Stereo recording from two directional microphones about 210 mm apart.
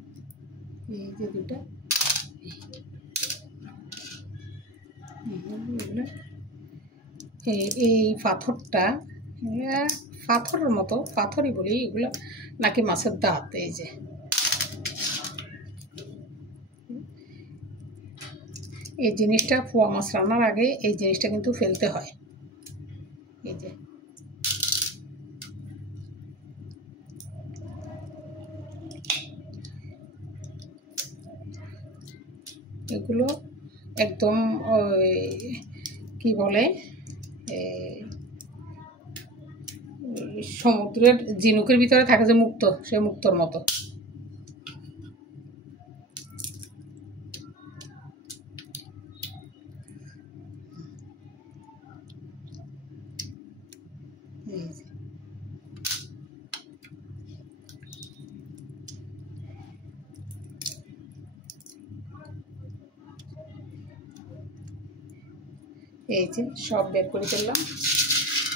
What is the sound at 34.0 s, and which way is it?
A woman's voice, 45° right (ahead or behind).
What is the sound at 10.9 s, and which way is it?
A woman's voice, 45° right (ahead or behind).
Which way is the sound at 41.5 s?
45° right (ahead or behind).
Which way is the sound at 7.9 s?
45° right (ahead or behind).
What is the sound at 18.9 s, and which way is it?
A woman's voice, 40° right (ahead or behind).